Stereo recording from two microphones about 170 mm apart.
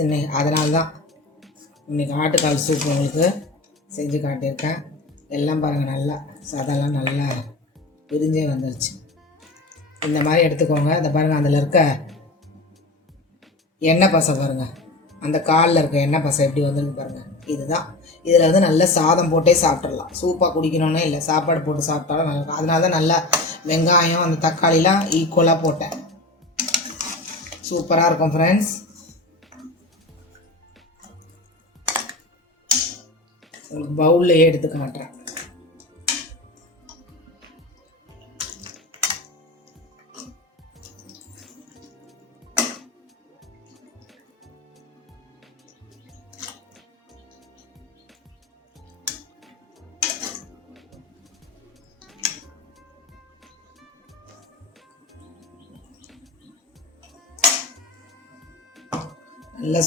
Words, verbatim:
அதனால தான் இன்றைக்கி ஆட்டுக்கால் சூப் உங்களுக்கு செஞ்சு காட்டியிருக்கேன். எல்லாம் பாருங்கள், நல்லா சதெல்லாம் நல்லா பிரிஞ்சே வந்துருச்சு. இந்த மாதிரி எடுத்துக்கோங்க. இந்த பாருங்கள், அதில் இருக்க எண்ணெய் பசை பாருங்கள், அந்த காலில் இருக்க எண்ணெய் பசை எப்படி வந்துருக்கு பாருங்கள். இதுதான் இதில் வந்து நல்ல சாதம் போட்டே சாப்பிட்றலாம். சூப்பாக குடிக்கணுன்னே இல்லை, சாப்பாடு போட்டு சாப்பிட்டாலும் நல்லா. அதனால தான் நல்லா வெங்காயம் அந்த தக்காளிலாம் ஈக்குவலாக போட்டேன். சூப்பராக இருக்கும் ஃப்ரெண்ட்ஸ். உங்களுக்கு பவுல்லையே எடுத்து காட்டுறேன். நல்ல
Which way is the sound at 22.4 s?
45° left (ahead or behind).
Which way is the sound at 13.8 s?
40° left (ahead or behind).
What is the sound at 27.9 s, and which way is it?
Speech, 45° left (ahead or behind).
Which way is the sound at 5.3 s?
45° left (ahead or behind).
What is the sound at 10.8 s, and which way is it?
Speech, 50° left (ahead or behind).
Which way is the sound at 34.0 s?
55° left (ahead or behind).